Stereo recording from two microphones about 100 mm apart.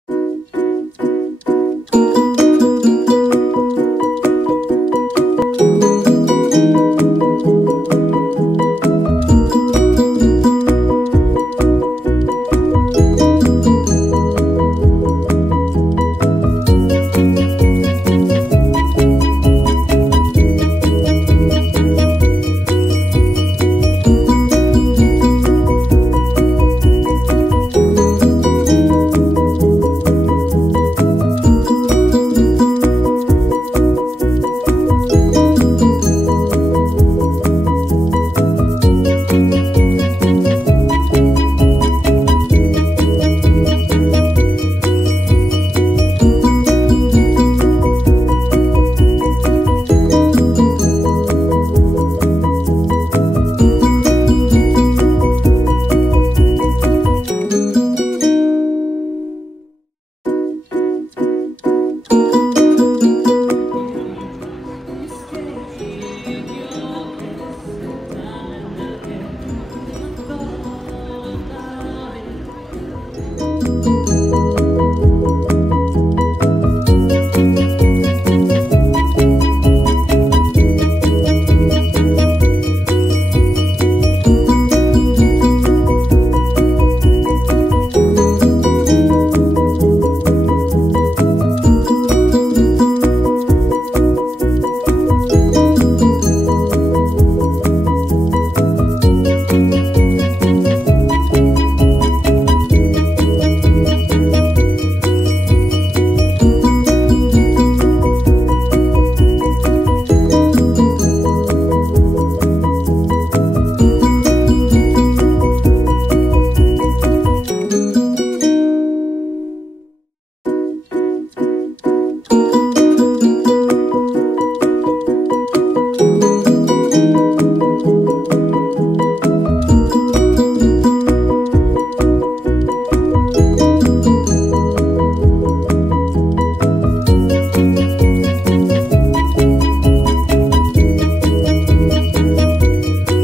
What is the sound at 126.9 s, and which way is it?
Music, centre (ahead or behind).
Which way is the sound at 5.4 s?
5° right (ahead or behind).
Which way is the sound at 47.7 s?
5° left (ahead or behind).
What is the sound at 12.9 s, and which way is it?
Music, centre (ahead or behind).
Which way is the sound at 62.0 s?
10° right (ahead or behind).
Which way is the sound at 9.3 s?
5° right (ahead or behind).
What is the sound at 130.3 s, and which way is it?
Music, 5° right (ahead or behind).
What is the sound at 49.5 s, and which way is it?
Music, 5° left (ahead or behind).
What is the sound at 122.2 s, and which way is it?
Music, 10° right (ahead or behind).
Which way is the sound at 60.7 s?
15° left (ahead or behind).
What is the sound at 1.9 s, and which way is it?
Music, 5° right (ahead or behind).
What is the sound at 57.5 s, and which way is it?
Music, 5° right (ahead or behind).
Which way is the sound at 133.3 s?
Centre (ahead or behind).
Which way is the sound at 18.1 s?
Centre (ahead or behind).